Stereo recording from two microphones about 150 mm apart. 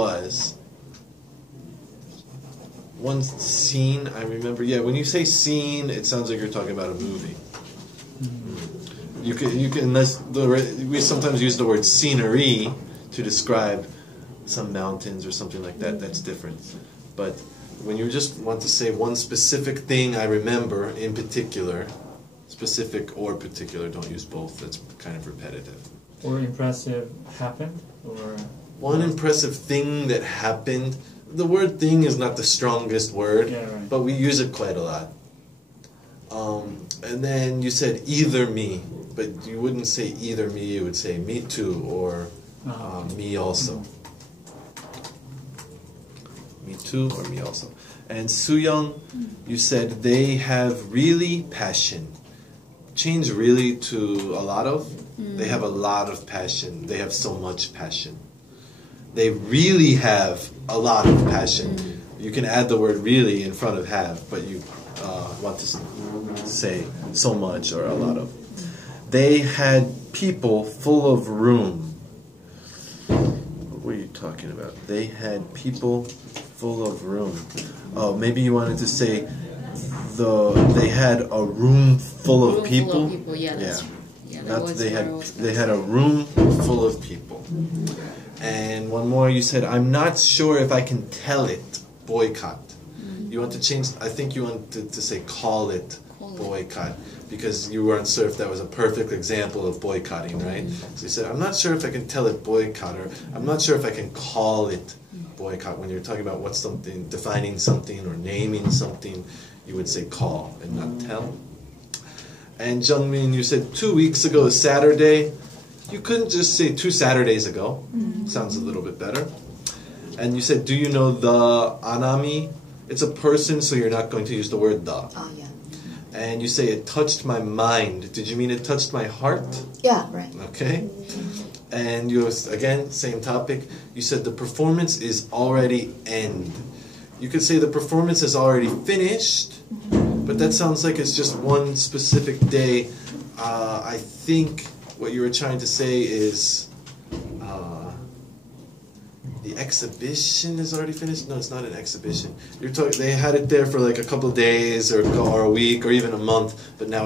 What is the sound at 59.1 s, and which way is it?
A man's voice, 10° right (ahead or behind).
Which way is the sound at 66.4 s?
15° right (ahead or behind).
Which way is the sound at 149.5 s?
5° right (ahead or behind).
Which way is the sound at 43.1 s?
Centre (ahead or behind).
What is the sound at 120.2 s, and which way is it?
Speech, 5° right (ahead or behind).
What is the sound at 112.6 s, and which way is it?
Speech, 5° right (ahead or behind).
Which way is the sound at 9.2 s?
5° right (ahead or behind).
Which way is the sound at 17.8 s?
5° right (ahead or behind).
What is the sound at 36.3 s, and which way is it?
Speech, centre (ahead or behind).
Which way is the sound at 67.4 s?
15° right (ahead or behind).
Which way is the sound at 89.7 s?
10° right (ahead or behind).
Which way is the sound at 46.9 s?
15° right (ahead or behind).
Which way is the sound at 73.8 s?
10° right (ahead or behind).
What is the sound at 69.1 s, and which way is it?
Speech, 15° right (ahead or behind).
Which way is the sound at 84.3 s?
15° right (ahead or behind).